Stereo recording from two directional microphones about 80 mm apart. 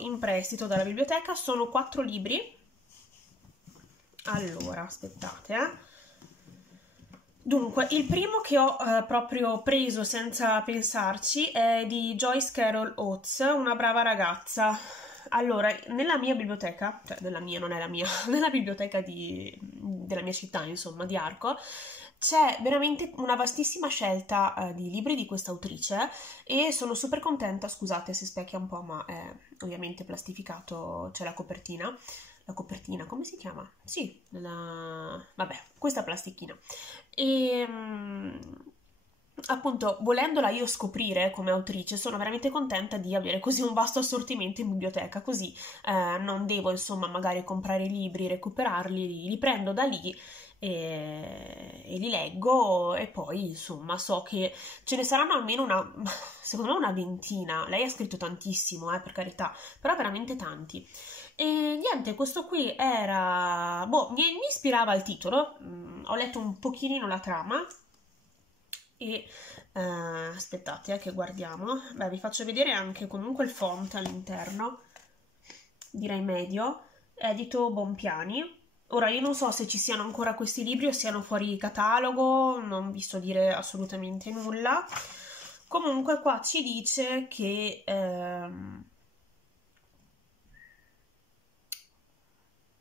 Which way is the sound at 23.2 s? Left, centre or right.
Right.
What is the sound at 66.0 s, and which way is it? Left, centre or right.
Speech, right.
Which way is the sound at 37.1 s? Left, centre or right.
Centre.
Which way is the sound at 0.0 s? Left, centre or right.
Right.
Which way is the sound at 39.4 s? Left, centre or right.
Centre.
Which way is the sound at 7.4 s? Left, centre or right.
Right.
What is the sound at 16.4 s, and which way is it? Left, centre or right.
A woman's voice, right.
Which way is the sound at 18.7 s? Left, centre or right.
Right.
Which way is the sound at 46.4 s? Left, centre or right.
Right.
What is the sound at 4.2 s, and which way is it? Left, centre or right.
A woman's voice, right.